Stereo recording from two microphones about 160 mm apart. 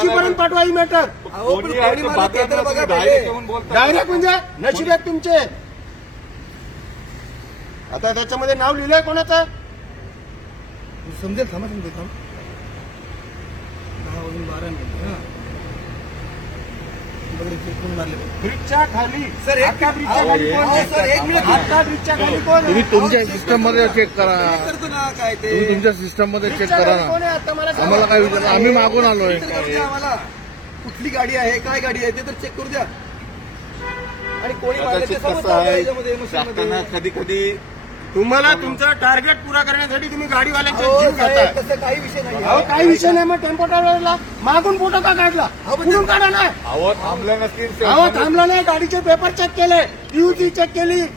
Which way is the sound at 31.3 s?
Centre (ahead or behind).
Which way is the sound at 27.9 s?
90° right.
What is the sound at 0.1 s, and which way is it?
A man's voice, 15° right (ahead or behind).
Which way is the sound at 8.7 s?
20° right (ahead or behind).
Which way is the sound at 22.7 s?
55° right (ahead or behind).